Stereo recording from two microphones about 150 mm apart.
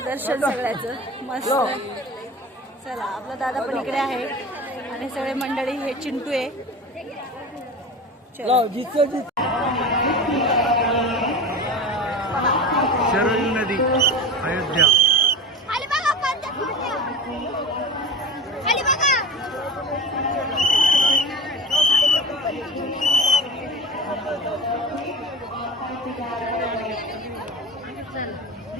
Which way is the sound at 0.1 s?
10° right (ahead or behind).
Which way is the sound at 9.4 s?
Centre (ahead or behind).